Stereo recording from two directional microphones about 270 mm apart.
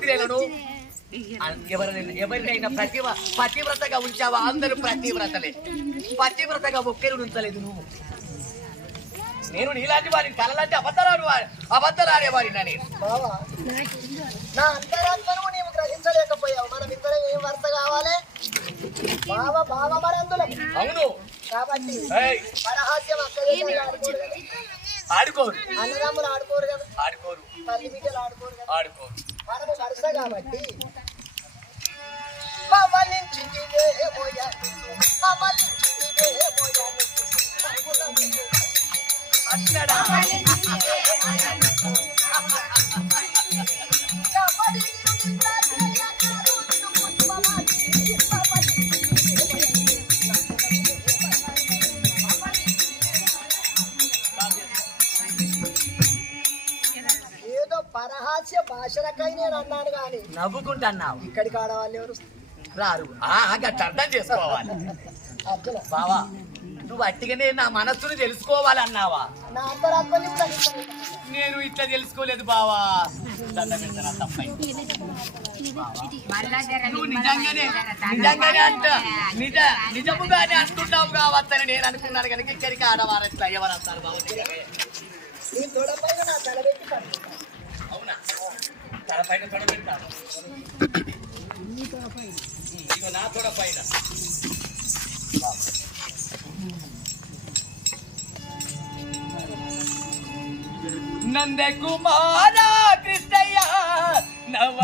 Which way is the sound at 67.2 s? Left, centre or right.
Centre.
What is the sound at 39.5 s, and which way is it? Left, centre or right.
Speech, centre.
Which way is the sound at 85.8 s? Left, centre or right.
Right.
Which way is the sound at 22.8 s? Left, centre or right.
Centre.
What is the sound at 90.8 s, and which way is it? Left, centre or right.
Speech, centre.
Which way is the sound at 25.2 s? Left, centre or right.
Centre.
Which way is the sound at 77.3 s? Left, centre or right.
Centre.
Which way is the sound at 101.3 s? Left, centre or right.
Centre.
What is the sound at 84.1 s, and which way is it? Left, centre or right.
Speech, right.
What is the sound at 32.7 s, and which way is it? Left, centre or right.
Speech, centre.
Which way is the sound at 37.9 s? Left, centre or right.
Centre.